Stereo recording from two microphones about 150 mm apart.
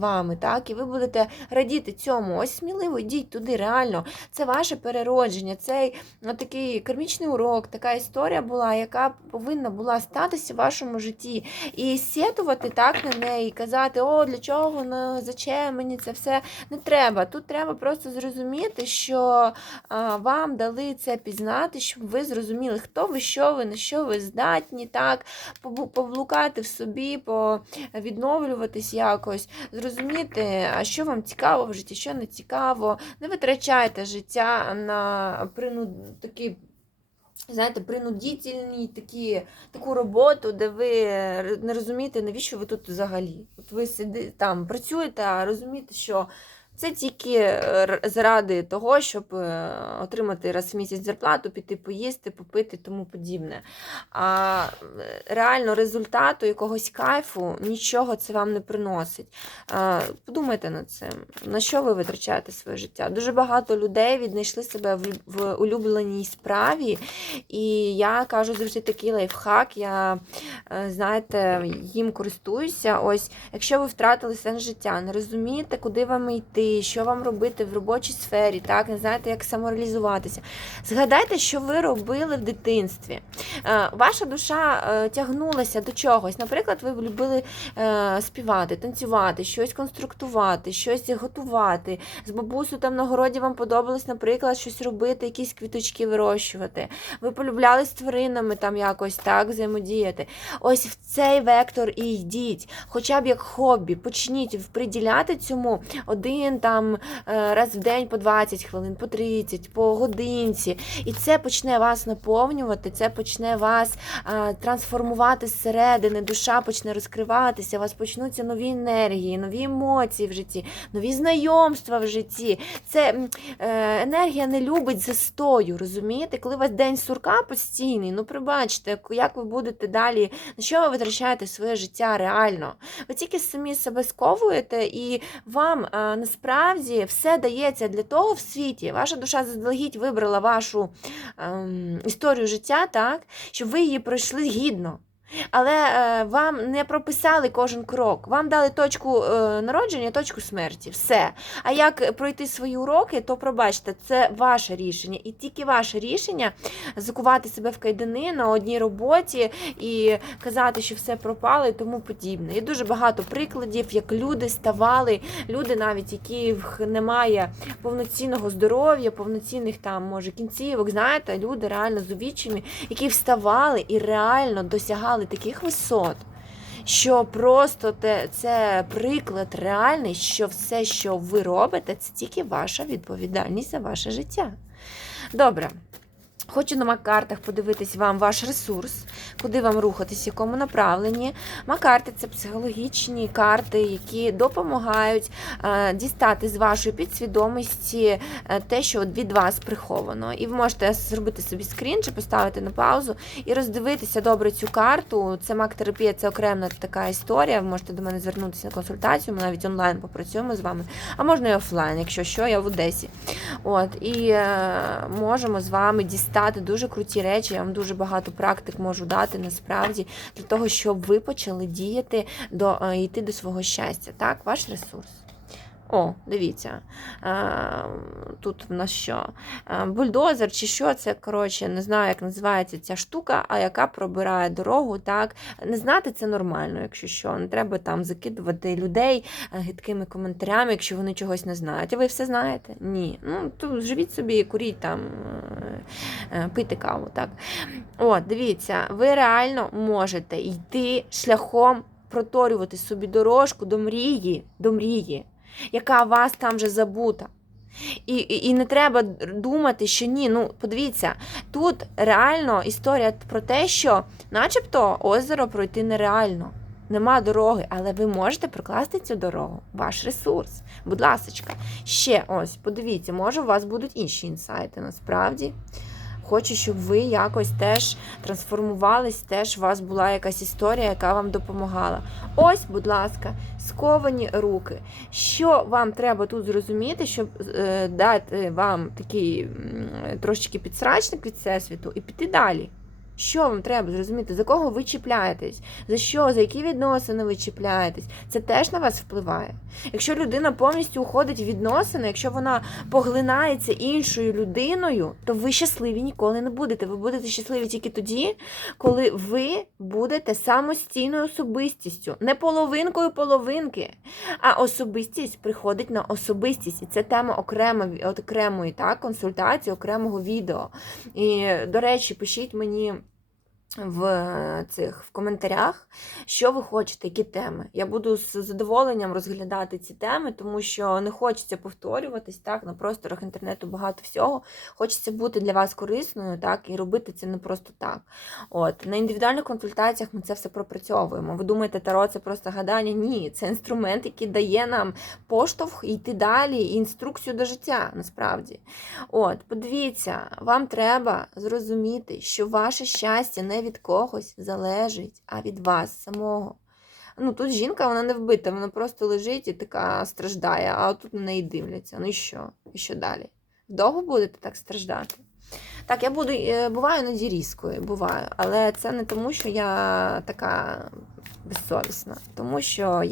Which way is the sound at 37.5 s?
30° left (ahead or behind).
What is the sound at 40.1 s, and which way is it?
Speech, 15° right (ahead or behind).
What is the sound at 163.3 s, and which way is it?
A woman's voice, 5° left (ahead or behind).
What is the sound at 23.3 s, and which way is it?
Speech, centre (ahead or behind).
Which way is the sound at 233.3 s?
5° left (ahead or behind).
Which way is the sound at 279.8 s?
5° left (ahead or behind).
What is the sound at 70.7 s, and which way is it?
A woman's voice, centre (ahead or behind).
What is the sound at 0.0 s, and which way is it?
A woman's voice, 5° left (ahead or behind).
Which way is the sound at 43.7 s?
20° right (ahead or behind).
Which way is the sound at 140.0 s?
Centre (ahead or behind).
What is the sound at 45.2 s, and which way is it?
A woman's voice, 5° left (ahead or behind).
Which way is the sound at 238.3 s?
15° right (ahead or behind).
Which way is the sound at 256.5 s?
Centre (ahead or behind).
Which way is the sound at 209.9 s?
Centre (ahead or behind).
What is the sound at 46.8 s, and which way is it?
Speech, 5° left (ahead or behind).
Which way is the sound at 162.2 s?
Centre (ahead or behind).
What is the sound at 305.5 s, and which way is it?
A woman's voice, centre (ahead or behind).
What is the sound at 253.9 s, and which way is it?
A woman's voice, 10° left (ahead or behind).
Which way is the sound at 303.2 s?
10° left (ahead or behind).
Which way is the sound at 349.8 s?
15° left (ahead or behind).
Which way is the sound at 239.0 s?
5° right (ahead or behind).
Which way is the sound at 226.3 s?
5° left (ahead or behind).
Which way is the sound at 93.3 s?
5° right (ahead or behind).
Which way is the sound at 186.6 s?
5° right (ahead or behind).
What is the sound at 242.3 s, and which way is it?
A woman's voice, 15° left (ahead or behind).